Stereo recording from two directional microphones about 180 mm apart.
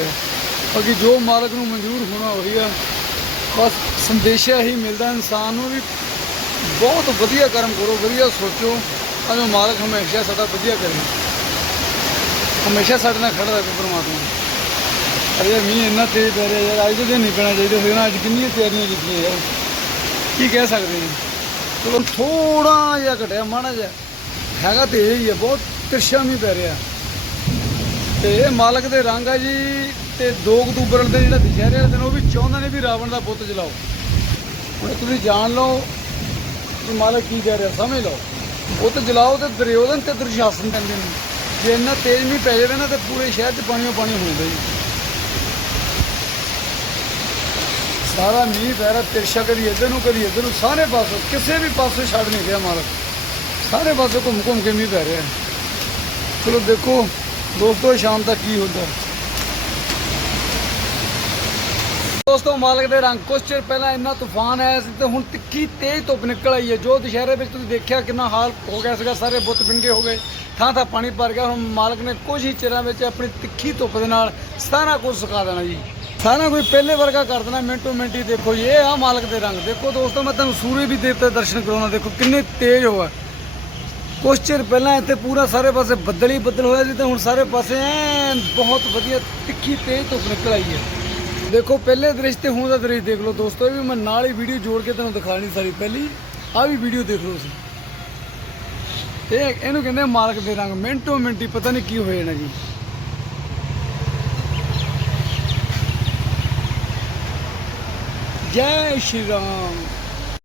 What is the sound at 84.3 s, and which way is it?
Speech, 10° right (ahead or behind).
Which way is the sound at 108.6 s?
10° left (ahead or behind).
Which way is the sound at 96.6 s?
15° left (ahead or behind).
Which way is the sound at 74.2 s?
5° left (ahead or behind).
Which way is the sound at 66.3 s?
5° left (ahead or behind).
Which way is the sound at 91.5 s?
5° left (ahead or behind).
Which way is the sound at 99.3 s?
10° left (ahead or behind).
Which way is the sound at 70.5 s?
5° left (ahead or behind).